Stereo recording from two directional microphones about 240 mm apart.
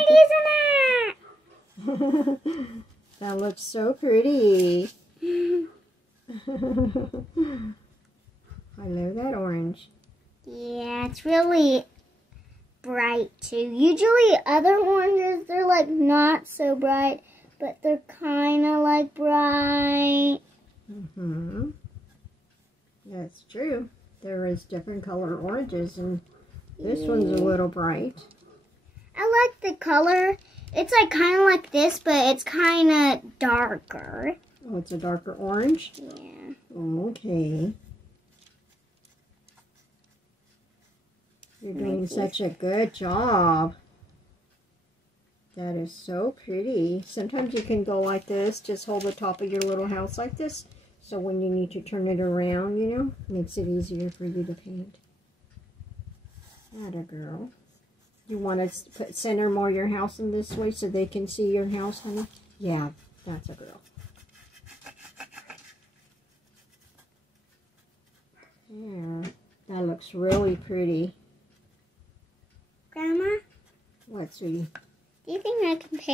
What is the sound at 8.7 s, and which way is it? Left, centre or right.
Speech, centre.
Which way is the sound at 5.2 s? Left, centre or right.
Centre.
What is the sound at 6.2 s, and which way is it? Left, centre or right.
Speech, centre.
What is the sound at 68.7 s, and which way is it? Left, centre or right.
A woman's voice, centre.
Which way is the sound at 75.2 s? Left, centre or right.
Centre.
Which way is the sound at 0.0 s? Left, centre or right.
Centre.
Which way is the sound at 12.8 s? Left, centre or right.
Centre.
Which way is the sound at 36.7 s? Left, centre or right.
Left.